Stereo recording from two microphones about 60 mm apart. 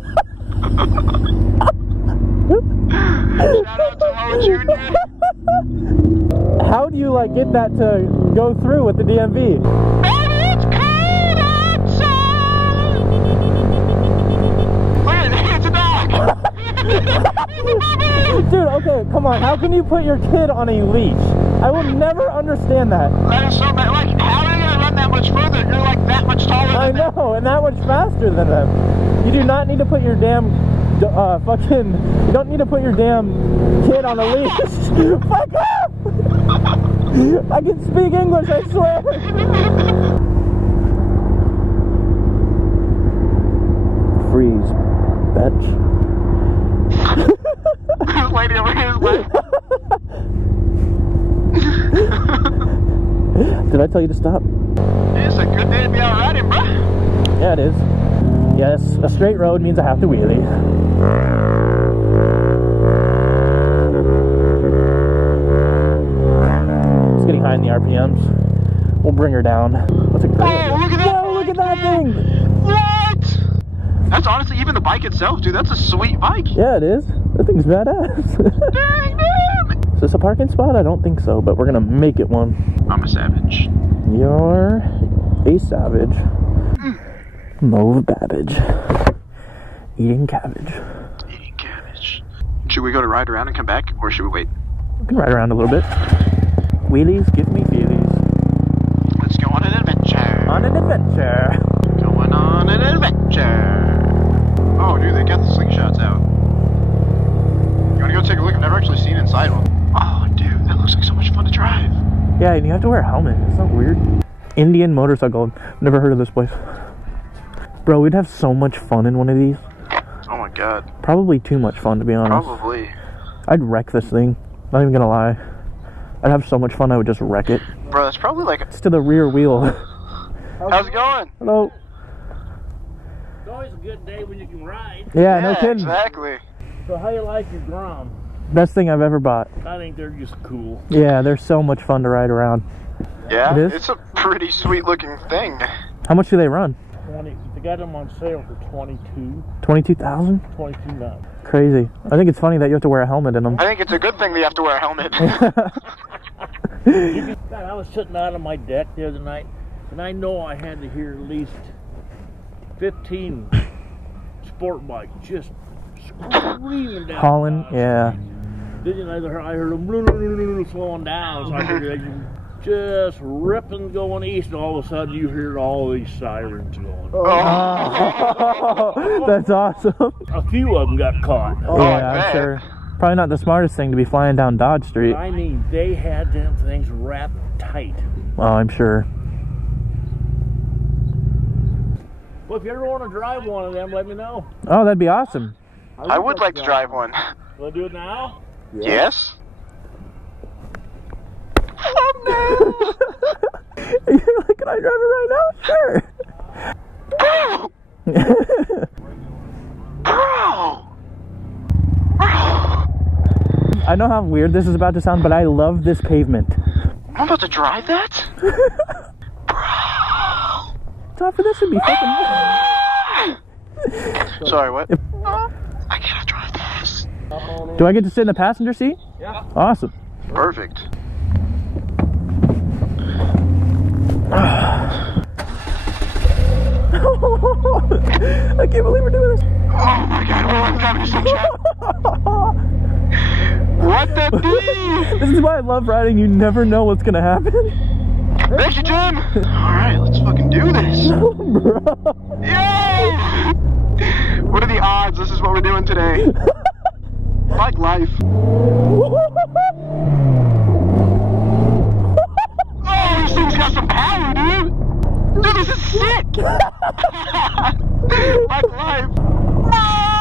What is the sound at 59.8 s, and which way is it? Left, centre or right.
Speech, left.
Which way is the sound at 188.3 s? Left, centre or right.
Left.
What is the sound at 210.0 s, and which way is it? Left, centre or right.
Groan, right.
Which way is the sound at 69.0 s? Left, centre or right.
Left.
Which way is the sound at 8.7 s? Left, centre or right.
Left.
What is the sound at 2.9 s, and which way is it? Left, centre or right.
Gasp, right.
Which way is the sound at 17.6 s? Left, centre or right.
Right.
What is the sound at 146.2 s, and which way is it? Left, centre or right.
Speech, left.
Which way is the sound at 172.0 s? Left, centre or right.
Left.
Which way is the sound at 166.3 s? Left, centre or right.
Right.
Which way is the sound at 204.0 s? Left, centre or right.
Left.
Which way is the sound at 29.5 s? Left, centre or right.
Left.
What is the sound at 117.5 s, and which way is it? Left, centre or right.
Run, left.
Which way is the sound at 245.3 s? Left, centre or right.
Left.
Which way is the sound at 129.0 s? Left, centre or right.
Left.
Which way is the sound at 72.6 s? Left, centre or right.
Right.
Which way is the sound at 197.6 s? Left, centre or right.
Centre.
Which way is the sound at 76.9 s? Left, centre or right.
Left.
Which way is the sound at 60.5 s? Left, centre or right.
Left.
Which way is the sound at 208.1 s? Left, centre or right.
Left.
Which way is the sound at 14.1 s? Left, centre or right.
Right.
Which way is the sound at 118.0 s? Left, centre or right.
Left.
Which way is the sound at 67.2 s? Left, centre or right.
Left.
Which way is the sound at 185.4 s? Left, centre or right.
Centre.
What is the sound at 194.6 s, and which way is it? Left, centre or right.
Speech, left.